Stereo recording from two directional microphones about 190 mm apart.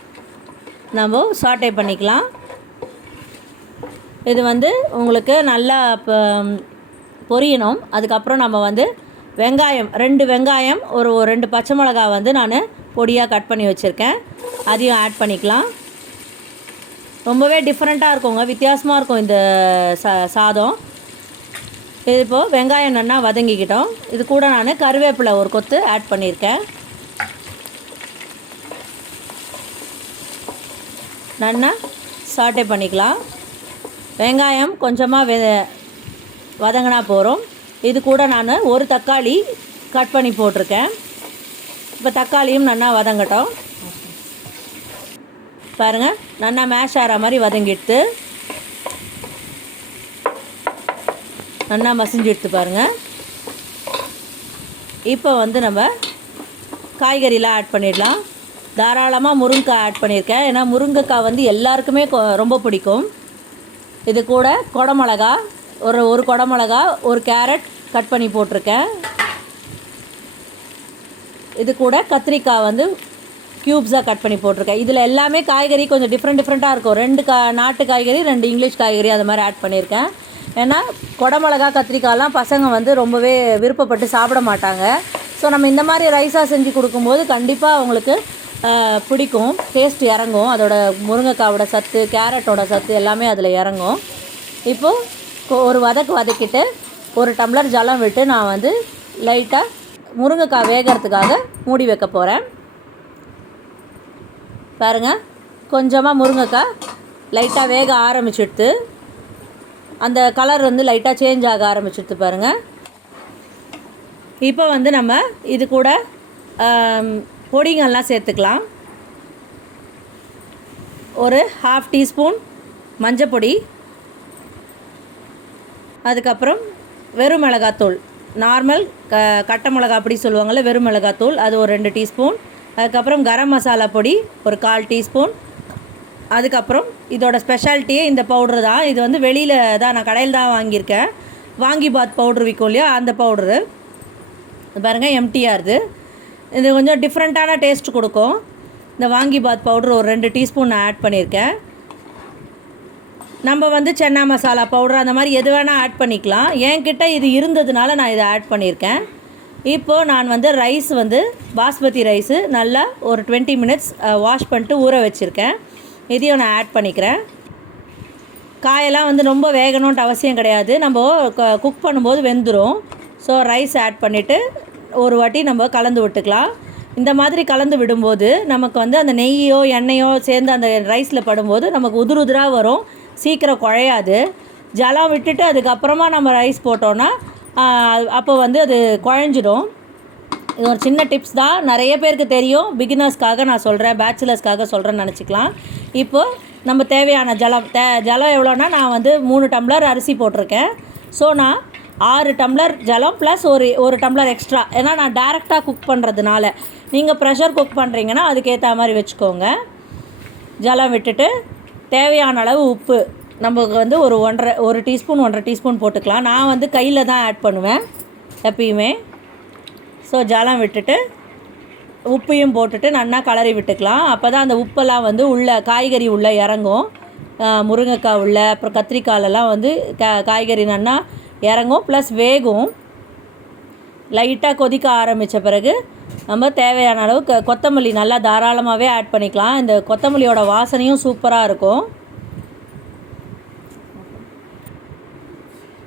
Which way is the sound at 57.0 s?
35° right (ahead or behind).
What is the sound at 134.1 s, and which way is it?
A woman's voice, 40° right (ahead or behind).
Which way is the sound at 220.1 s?
35° right (ahead or behind).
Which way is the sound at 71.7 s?
30° right (ahead or behind).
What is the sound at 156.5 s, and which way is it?
A woman's voice, 40° right (ahead or behind).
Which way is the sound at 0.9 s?
40° right (ahead or behind).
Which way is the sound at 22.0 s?
35° right (ahead or behind).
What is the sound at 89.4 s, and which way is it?
Sizzle, 25° right (ahead or behind).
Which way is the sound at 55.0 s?
35° right (ahead or behind).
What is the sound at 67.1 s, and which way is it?
Speech, 30° right (ahead or behind).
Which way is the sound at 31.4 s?
35° right (ahead or behind).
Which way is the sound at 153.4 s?
45° right (ahead or behind).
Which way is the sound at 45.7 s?
35° right (ahead or behind).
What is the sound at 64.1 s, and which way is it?
Speech, 25° right (ahead or behind).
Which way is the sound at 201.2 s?
35° right (ahead or behind).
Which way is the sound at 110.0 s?
25° right (ahead or behind).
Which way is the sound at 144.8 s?
40° right (ahead or behind).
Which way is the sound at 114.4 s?
45° right (ahead or behind).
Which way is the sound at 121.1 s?
40° right (ahead or behind).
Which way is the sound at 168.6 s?
40° right (ahead or behind).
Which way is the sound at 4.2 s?
30° right (ahead or behind).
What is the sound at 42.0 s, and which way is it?
Speech, 35° right (ahead or behind).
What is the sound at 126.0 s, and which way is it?
A woman's voice, 45° right (ahead or behind).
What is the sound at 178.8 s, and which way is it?
A woman's voice, 40° right (ahead or behind).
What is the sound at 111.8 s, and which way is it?
Speech, 25° right (ahead or behind).